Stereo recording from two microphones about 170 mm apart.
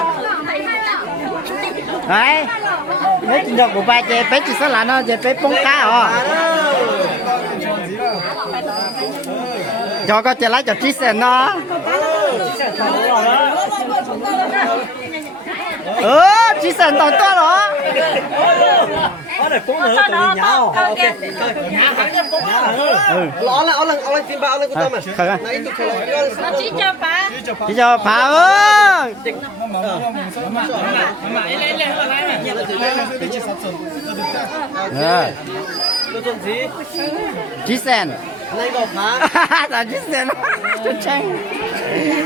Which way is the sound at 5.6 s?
Centre (ahead or behind).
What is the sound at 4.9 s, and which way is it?
Speech, 20° right (ahead or behind).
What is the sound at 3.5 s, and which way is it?
Speech, 20° left (ahead or behind).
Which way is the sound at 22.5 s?
40° left (ahead or behind).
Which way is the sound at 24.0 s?
15° right (ahead or behind).